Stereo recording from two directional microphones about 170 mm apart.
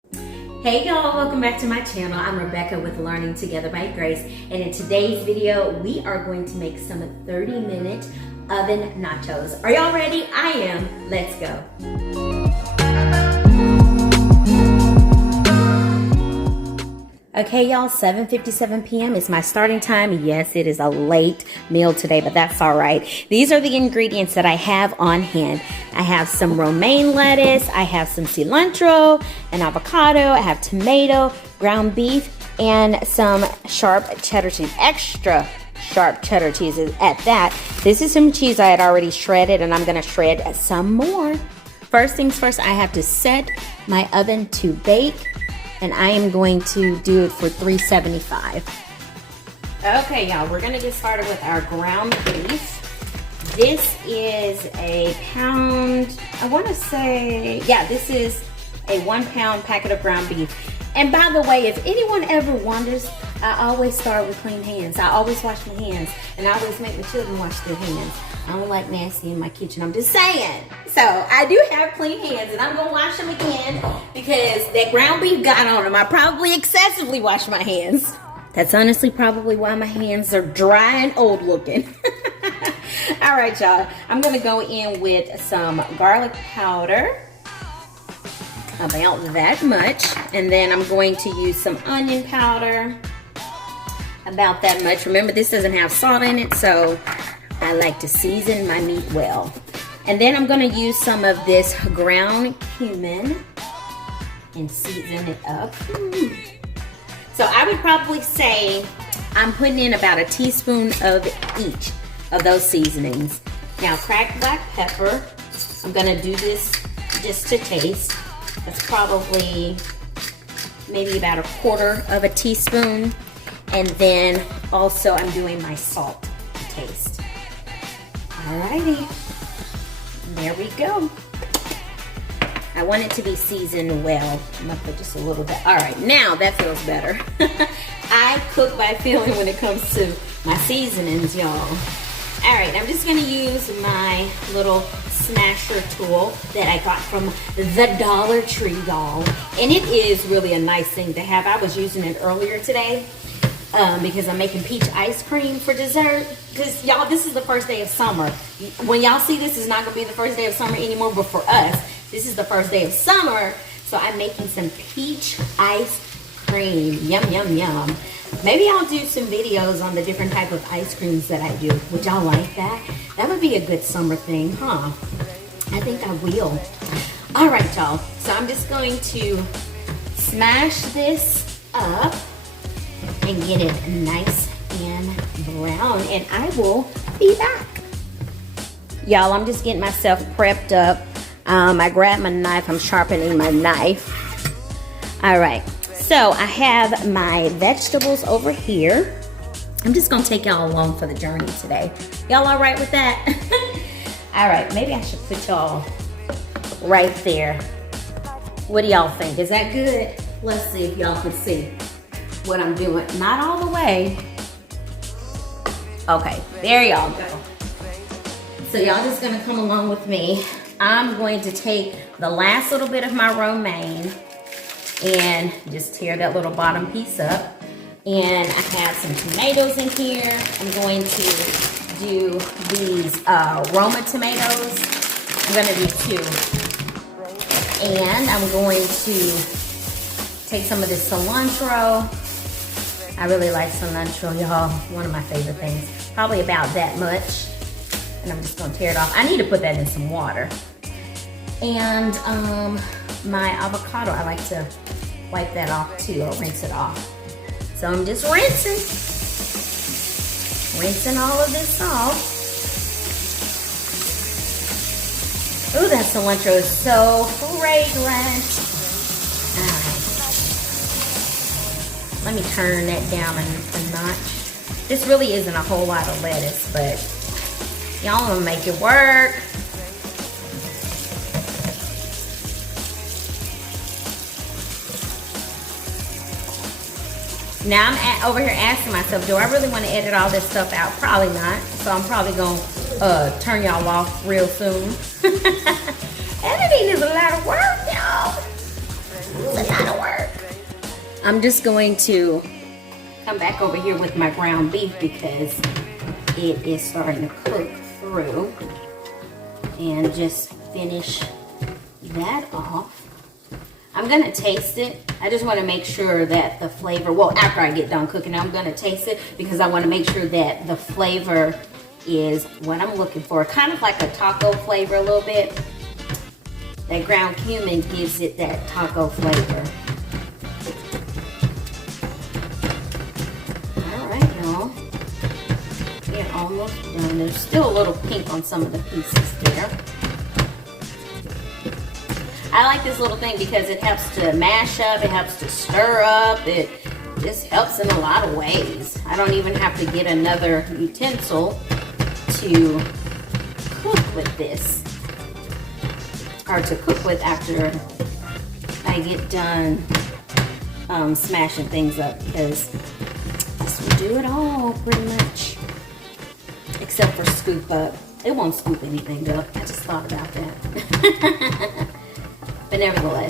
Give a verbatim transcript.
Hey y'all, welcome back to my channel. I'm Rebecca with Learning Together by Grace, and in today's video we are going to make some thirty minute oven nachos. Are y'all ready? I am. Let's go. Okay y'all, seven fifty-seven p m is my starting time. Yes, it is a late meal today, but that's all right. These are the ingredients that I have on hand. I have some romaine lettuce, I have some cilantro, an avocado, I have tomato, ground beef, and some sharp cheddar cheese, extra sharp cheddar cheese at that. This is some cheese I had already shredded, and I'm gonna shred some more. First things first, I have to set my oven to bake, and I am going to do it for three seventy-five. Okay, y'all, we're gonna get started with our ground beef. This is a pound, I wanna say, yeah, this is a one pound packet of ground beef. And by the way, if anyone ever wonders, I always start with clean hands. I always wash my hands, and I always make my children wash their hands. I don't like nasty in my kitchen, I'm just saying. So I do have clean hands, and I'm gonna wash them again because that ground beef got on them. I probably excessively washed my hands. That's honestly probably why my hands are dry and old looking. All right, y'all, I'm gonna go in with some garlic powder, about that much, and then I'm going to use some onion powder, about that much. Remember, this doesn't have salt in it, so I like to season my meat well. And then I'm gonna use some of this ground cumin and season it up. Ooh. So I would probably say I'm putting in about a teaspoon of each of those seasonings. Now, cracked black pepper, I'm gonna do this just to taste. That's probably maybe about a quarter of a teaspoon. And then also I'm doing my salt to taste. Alrighty, there we go. I want it to be seasoned well. I'm gonna put just a little bit. All right, now that feels better. I cook by feeling when it comes to my seasonings, y'all. All right, I'm just gonna use my little smasher tool that I got from the Dollar Tree, y'all. And it is really a nice thing to have. I was using it earlier today um, because I'm making peach ice cream for dessert. Because y'all, this is the first day of summer. When y'all see this, it's not gonna be the first day of summer anymore, but for us, this is the first day of summer. So I'm making some peach ice cream. Yum, yum, yum. Maybe I'll do some videos on the different type of ice creams that I do. Would y'all like that? That would be a good summer thing, huh? I think I will. All right, y'all. So I'm just going to smash this up and get it nice and brown, and I will be back. Y'all, I'm just getting myself prepped up. Um, I grabbed my knife. I'm sharpening my knife. All right. So I have my vegetables over here. I'm just going to take y'all along for the journey today. Y'all all right with that? All right. Maybe I should put y'all right there. What do y'all think? Is that good? Let's see if y'all can see what I'm doing. Not all the way. Okay. There y'all go. So y'all just gonna come along with me. I'm going to take the last little bit of my romaine and just tear that little bottom piece up. And I have some tomatoes in here. I'm going to do these uh, Roma tomatoes. I'm gonna do two. And I'm going to take some of this cilantro. I really like cilantro, y'all. One of my favorite things. Probably about that much. And I'm just gonna tear it off. I need to put that in some water. And um, my avocado, I like to wipe that off too, or rinse it off. So I'm just rinsing. Rinsing all of this off. Ooh, that cilantro is so fragrant. All right. Let me turn that down a, a notch. This really isn't a whole lot of lettuce, but y'all gonna make it work. Now I'm at, over here asking myself, do I really want to edit all this stuff out? Probably not. So I'm probably gonna uh, turn y'all off real soon. Editing is a lot of work, y'all. It's a lot of work. I'm just going to come back over here with my ground beef because it is starting to cook through, and just finish that off. I'm gonna taste it. I just want to make sure that the flavor, well, after I get done cooking, I'm gonna taste it because I want to make sure that the flavor is what I'm looking for. Kind of like a taco flavor a little bit. That ground cumin gives it that taco flavor. All right, y'all. We're almost done. There's still a little pink on some of the pieces there. I like this little thing because it helps to mash up, it helps to stir up, it just helps in a lot of ways. I don't even have to get another utensil to cook with this, or to cook with after I get done um, smashing things up, because this will do it all pretty much, except for scoop up. It won't scoop anything up. I just thought about that. But nevertheless,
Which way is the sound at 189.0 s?
5° right (ahead or behind).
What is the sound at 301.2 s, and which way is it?
A woman's voice, 90° left.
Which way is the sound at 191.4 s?
15° right (ahead or behind).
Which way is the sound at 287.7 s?
5° left (ahead or behind).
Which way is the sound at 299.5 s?
Centre (ahead or behind).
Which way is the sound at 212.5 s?
Centre (ahead or behind).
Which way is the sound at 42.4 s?
40° right (ahead or behind).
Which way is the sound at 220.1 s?
40° left (ahead or behind).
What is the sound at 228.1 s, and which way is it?
Speech, 30° left (ahead or behind).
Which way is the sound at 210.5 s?
Centre (ahead or behind).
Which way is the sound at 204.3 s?
50° left (ahead or behind).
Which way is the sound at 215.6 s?
Centre (ahead or behind).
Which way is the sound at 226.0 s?
10° left (ahead or behind).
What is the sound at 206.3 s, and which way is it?
Music, centre (ahead or behind).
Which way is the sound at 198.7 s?
45° left (ahead or behind).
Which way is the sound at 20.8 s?
15° left (ahead or behind).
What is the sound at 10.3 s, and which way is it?
A woman's voice, centre (ahead or behind).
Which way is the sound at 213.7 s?
Centre (ahead or behind).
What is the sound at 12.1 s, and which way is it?
Music, centre (ahead or behind).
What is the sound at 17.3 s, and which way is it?
A woman's voice, 25° right (ahead or behind).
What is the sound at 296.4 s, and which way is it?
Music, 10° left (ahead or behind).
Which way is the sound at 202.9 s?
90° left.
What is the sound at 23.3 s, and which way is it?
A woman's voice, centre (ahead or behind).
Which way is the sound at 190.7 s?
15° right (ahead or behind).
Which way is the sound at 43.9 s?
30° right (ahead or behind).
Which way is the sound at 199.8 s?
90° left.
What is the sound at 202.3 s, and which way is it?
Speech, 75° left (ahead or behind).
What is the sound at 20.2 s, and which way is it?
A woman's voice, 5° left (ahead or behind).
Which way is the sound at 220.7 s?
15° left (ahead or behind).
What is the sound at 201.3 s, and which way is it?
Speech, centre (ahead or behind).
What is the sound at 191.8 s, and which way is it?
Speech, 15° right (ahead or behind).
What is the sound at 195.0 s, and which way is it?
A woman's voice, centre (ahead or behind).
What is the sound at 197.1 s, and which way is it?
A woman's voice, 15° left (ahead or behind).